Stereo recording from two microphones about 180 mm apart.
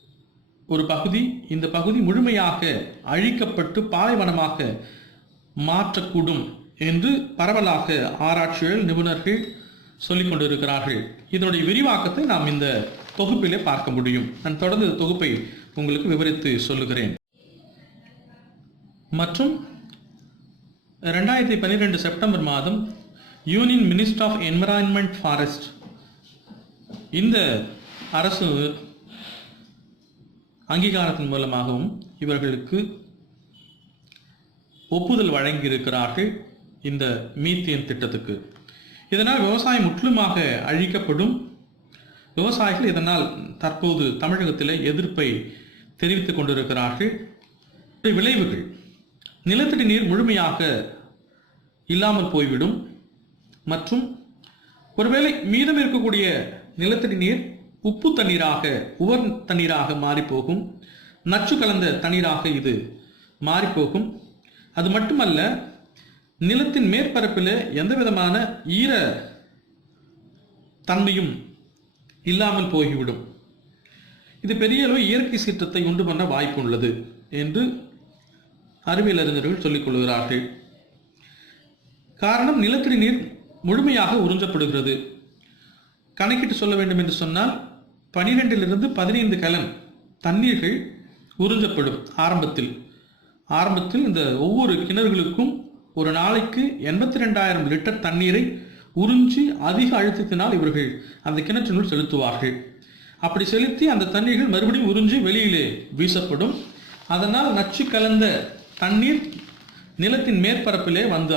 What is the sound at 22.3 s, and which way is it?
A man's voice, 65° right (ahead or behind).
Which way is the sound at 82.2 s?
65° right (ahead or behind).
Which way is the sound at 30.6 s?
65° right (ahead or behind).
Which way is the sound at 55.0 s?
70° right (ahead or behind).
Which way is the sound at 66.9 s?
65° right (ahead or behind).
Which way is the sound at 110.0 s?
60° right (ahead or behind).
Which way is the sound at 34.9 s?
65° right (ahead or behind).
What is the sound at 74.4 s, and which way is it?
Speech, 65° right (ahead or behind).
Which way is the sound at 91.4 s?
65° right (ahead or behind).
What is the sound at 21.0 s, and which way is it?
A man's voice, 65° right (ahead or behind).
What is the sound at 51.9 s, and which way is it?
A man's voice, 65° right (ahead or behind).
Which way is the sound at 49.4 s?
65° right (ahead or behind).